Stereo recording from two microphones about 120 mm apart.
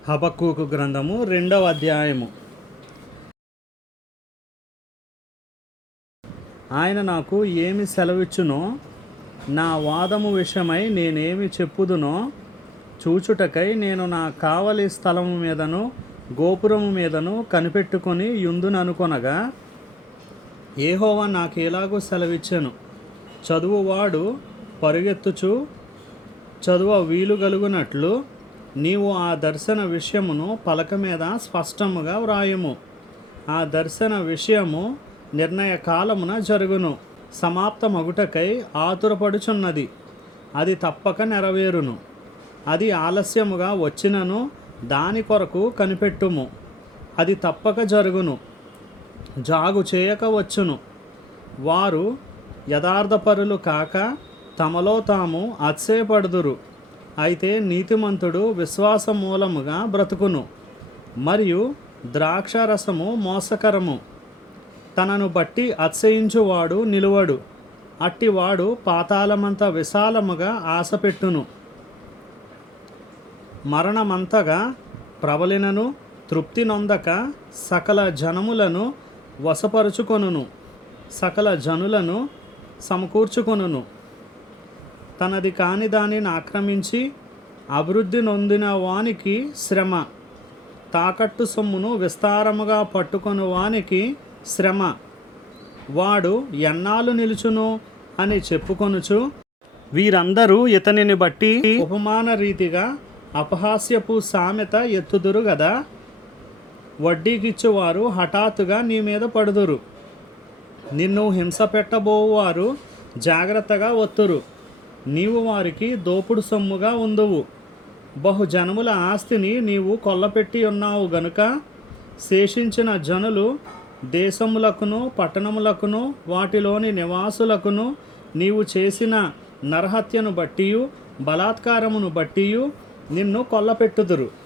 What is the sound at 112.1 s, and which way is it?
Speech, 40° left (ahead or behind).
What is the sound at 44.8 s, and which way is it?
Speech, 35° left (ahead or behind).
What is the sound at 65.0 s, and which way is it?
Speech, 35° left (ahead or behind).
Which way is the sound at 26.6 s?
35° left (ahead or behind).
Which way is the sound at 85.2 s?
35° left (ahead or behind).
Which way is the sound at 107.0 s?
35° left (ahead or behind).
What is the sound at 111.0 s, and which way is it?
Speech, 35° left (ahead or behind).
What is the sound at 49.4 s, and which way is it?
Speech, 40° left (ahead or behind).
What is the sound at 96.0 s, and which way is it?
Speech, 35° left (ahead or behind).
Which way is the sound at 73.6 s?
30° left (ahead or behind).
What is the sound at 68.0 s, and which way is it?
Speech, 35° left (ahead or behind).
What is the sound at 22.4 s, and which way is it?
Speech, 35° left (ahead or behind).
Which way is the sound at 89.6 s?
40° left (ahead or behind).